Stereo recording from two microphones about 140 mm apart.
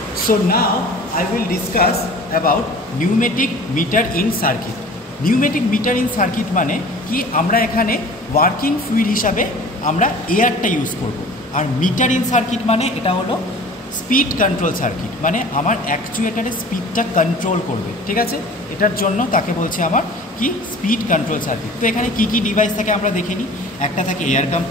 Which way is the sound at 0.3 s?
80° left.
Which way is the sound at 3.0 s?
70° left (ahead or behind).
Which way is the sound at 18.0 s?
90° left.